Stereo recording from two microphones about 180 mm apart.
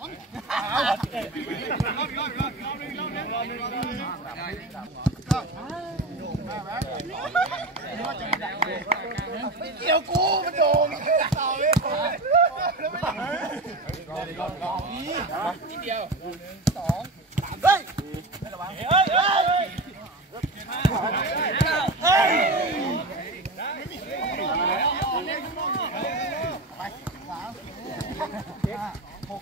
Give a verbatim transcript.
ไม่เกี่ยวกูมันโดนต่อเลยนิดเดียวสองสามเฮ้ยระวังเฮ้ยเฮ้ยเฮ้ยไปสามหก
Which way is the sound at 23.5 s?
70° left (ahead or behind).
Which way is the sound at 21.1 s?
65° left (ahead or behind).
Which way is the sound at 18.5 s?
25° right (ahead or behind).